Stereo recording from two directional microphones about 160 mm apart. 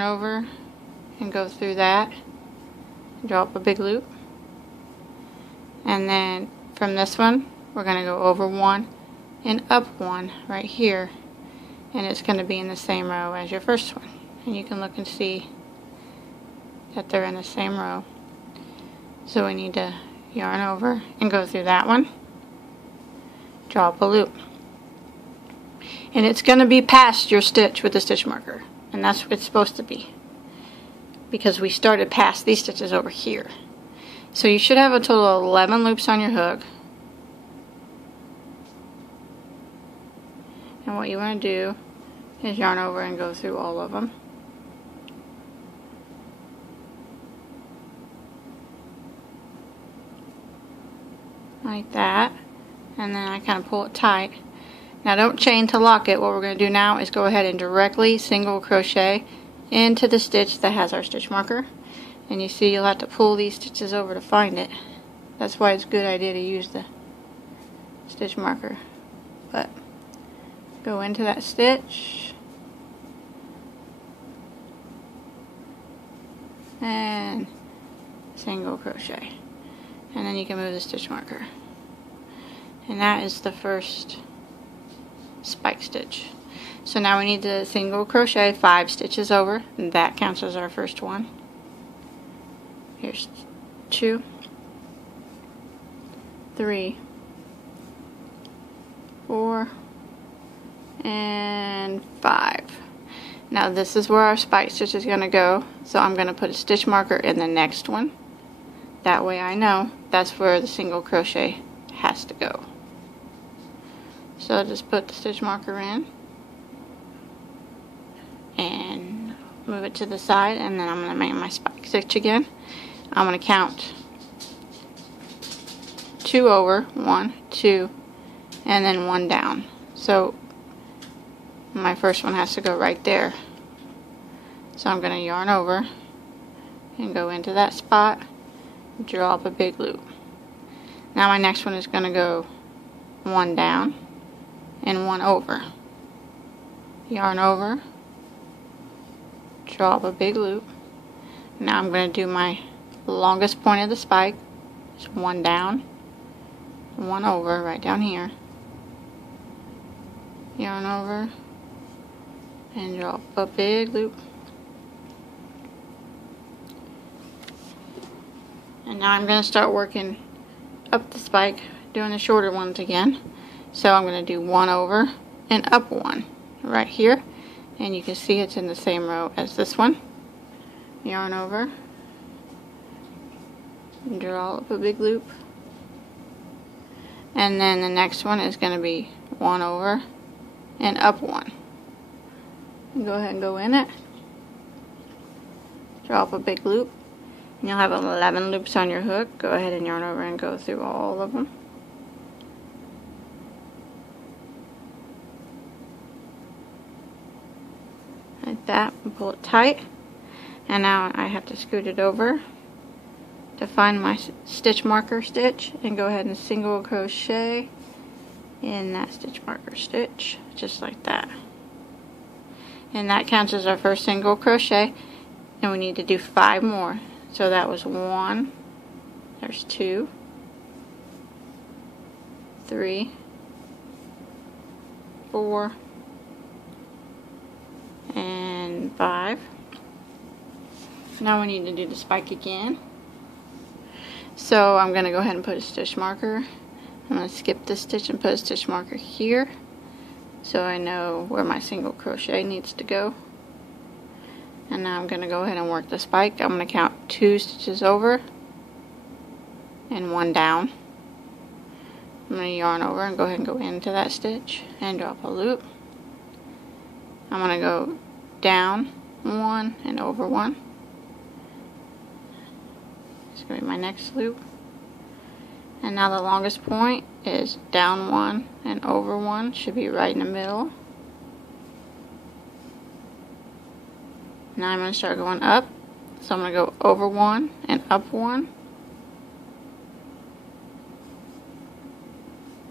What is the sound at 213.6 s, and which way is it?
A woman's voice, 5° left (ahead or behind).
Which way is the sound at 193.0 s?
15° left (ahead or behind).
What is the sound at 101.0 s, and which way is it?
Speech, 10° left (ahead or behind).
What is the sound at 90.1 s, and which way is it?
A woman's voice, 5° right (ahead or behind).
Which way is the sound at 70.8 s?
15° left (ahead or behind).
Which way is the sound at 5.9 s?
5° right (ahead or behind).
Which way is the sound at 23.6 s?
5° right (ahead or behind).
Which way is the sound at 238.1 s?
5° left (ahead or behind).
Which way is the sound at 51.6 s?
10° left (ahead or behind).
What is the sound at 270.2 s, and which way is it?
Speech, 5° right (ahead or behind).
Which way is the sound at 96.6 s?
10° left (ahead or behind).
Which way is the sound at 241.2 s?
30° right (ahead or behind).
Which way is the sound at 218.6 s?
15° left (ahead or behind).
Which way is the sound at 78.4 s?
15° left (ahead or behind).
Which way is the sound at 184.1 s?
5° right (ahead or behind).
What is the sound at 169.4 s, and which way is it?
A woman's voice, 5° left (ahead or behind).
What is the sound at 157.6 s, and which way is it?
Speech, 5° right (ahead or behind).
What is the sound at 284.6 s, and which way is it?
A woman's voice, 10° left (ahead or behind).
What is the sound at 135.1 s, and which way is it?
Speech, 5° right (ahead or behind).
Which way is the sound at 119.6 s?
5° right (ahead or behind).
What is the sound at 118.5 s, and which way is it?
Cat, 5° right (ahead or behind).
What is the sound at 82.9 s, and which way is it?
Speech, 5° right (ahead or behind).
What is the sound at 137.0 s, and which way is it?
Speech, 5° right (ahead or behind).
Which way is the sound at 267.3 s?
5° right (ahead or behind).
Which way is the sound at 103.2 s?
5° right (ahead or behind).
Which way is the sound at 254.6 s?
10° left (ahead or behind).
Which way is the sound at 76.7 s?
10° left (ahead or behind).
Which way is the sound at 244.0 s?
Centre (ahead or behind).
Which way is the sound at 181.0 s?
15° left (ahead or behind).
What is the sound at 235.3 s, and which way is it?
A woman's voice, 10° left (ahead or behind).